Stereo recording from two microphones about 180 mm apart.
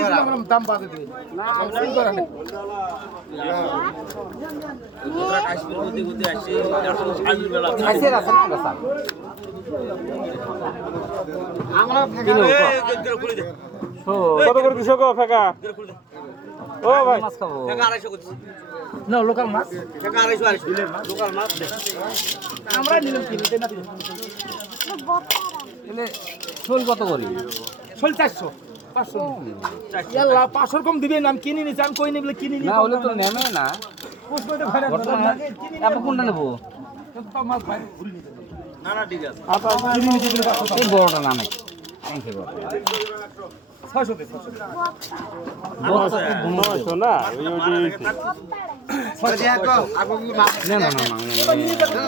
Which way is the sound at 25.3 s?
45° left (ahead or behind).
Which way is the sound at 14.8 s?
20° left (ahead or behind).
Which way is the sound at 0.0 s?
60° left (ahead or behind).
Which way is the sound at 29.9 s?
50° left (ahead or behind).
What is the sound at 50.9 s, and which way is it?
Speech, 35° left (ahead or behind).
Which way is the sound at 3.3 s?
80° left.